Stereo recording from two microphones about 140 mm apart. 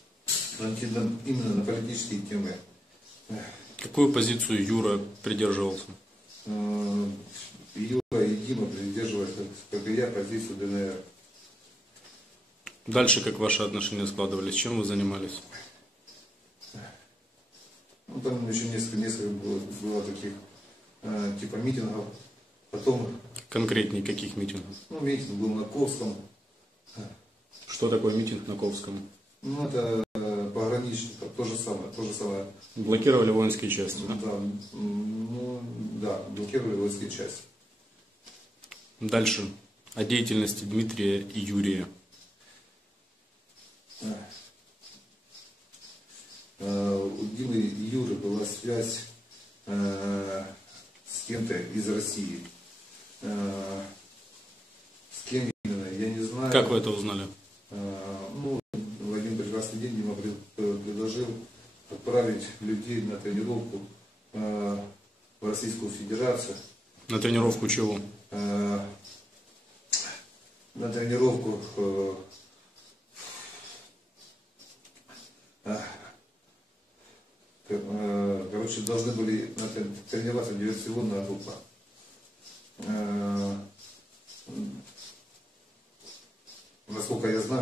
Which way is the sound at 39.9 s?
Centre (ahead or behind).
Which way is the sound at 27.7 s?
25° right (ahead or behind).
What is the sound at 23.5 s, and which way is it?
Speech, centre (ahead or behind).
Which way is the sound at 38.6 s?
Centre (ahead or behind).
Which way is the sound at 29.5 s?
Centre (ahead or behind).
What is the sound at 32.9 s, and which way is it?
A man's voice, 20° right (ahead or behind).